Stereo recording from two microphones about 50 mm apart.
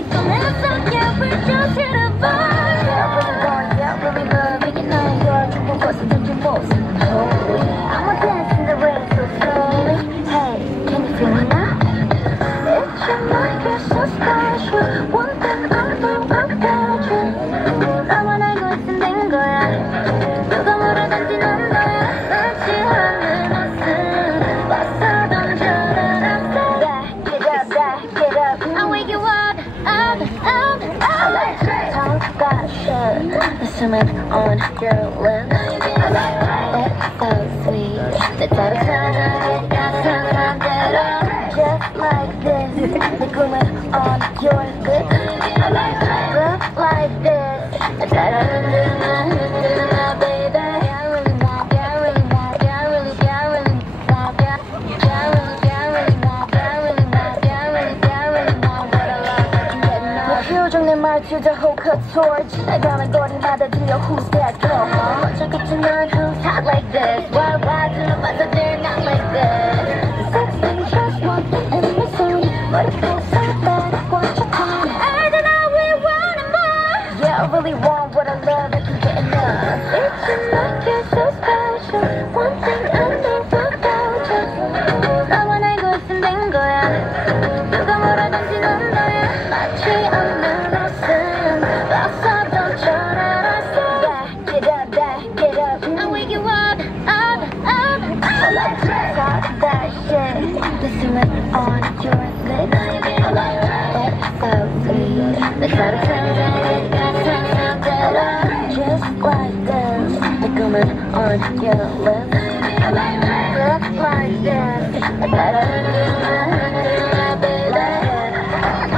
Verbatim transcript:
On your lips, it's so sweet. The type of time I got something I did all just like this. The grooming on your lips, look like this. The type of time I baby. I really want, I really want, I really, I really want, I really, I really want, I really want, I really, I really want what I love. 내 표정 내 말투다 호흡 torch. 날 가는 거리마다 들려 who's that girl? 어쩌겠지 넌 who's hot like this? Why why 들어봐서 they're not like this? Sexy just one thing in the zone. 머리카락 so bad want your car. I don't know we want it more. Yeah, I really want what I love. I can't get enough. It's like you're so special. One thing I know about you. 나와 날 고생된 거야. 누가 뭐라든지 넌 너야. 마치 없는 옷은 봤어도 잘 알았어. Back it up, back it up. I wake you up, up, up, up. Talk that shit. Listen it on your lips. It's so sweet. The kind of time that got something better. Just like this. The grooming on your lips. Look like this. I better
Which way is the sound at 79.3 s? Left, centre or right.
Centre.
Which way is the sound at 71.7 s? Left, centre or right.
Centre.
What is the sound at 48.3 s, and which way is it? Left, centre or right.
Music, centre.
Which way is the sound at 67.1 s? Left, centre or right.
Centre.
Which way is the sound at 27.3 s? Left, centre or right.
Centre.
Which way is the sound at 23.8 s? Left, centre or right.
Centre.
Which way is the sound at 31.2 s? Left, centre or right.
Centre.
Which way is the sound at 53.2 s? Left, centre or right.
Centre.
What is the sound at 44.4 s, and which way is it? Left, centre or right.
Music, centre.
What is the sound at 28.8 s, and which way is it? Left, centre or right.
Child singing, centre.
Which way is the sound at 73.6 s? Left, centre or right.
Centre.